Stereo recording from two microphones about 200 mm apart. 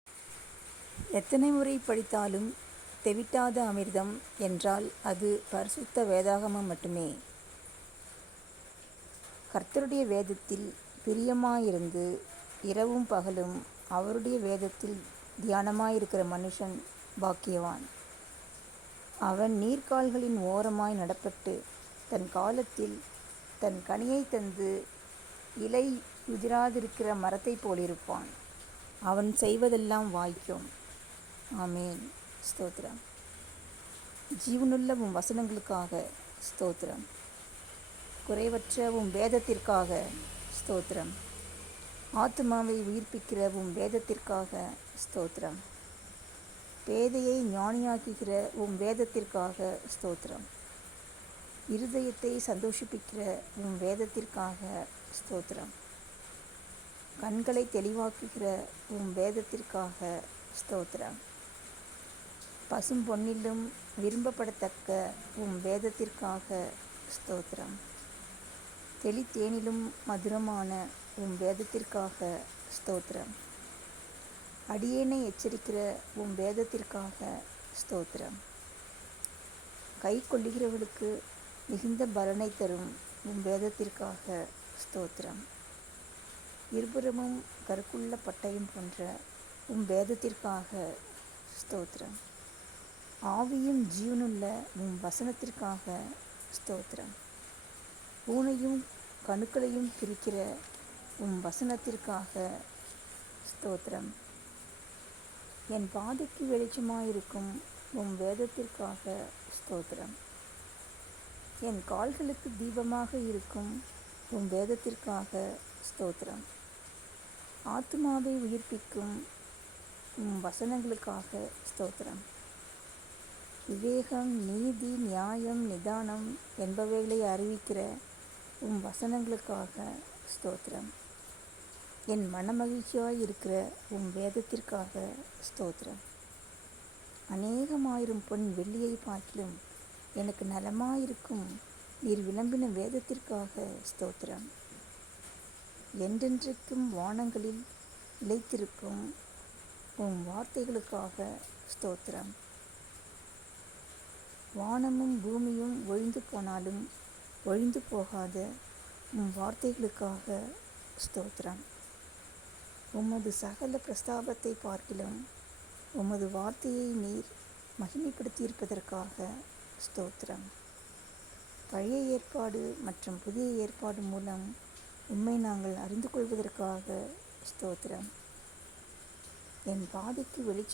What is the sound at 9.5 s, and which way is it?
Speech, 15° right (ahead or behind).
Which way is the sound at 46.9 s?
15° right (ahead or behind).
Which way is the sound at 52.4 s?
10° right (ahead or behind).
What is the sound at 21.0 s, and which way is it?
Speech, 20° right (ahead or behind).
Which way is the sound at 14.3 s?
20° right (ahead or behind).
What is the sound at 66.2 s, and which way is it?
Speech, 5° right (ahead or behind).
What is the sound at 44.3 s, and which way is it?
Speech, 10° right (ahead or behind).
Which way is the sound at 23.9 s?
Centre (ahead or behind).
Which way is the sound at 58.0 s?
15° right (ahead or behind).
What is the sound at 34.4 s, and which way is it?
Speech, 20° right (ahead or behind).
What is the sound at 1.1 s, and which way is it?
Speech, 5° right (ahead or behind).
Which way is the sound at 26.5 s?
Centre (ahead or behind).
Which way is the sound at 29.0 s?
20° right (ahead or behind).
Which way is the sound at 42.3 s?
5° right (ahead or behind).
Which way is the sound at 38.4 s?
15° right (ahead or behind).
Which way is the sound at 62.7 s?
10° right (ahead or behind).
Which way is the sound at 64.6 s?
15° right (ahead or behind).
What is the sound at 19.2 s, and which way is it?
Speech, 15° right (ahead or behind).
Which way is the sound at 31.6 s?
20° right (ahead or behind).